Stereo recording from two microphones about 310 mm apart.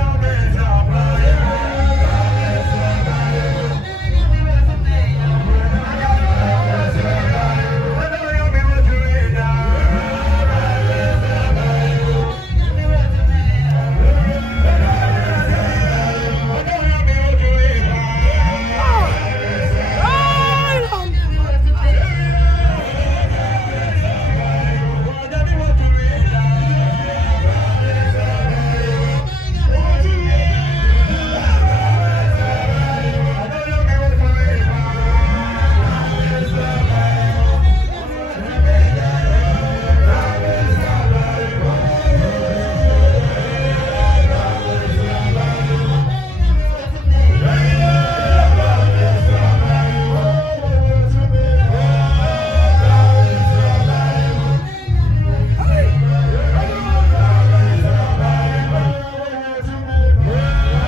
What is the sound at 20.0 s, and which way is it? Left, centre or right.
Music, centre.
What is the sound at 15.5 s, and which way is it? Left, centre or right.
Music, centre.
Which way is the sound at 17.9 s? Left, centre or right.
Left.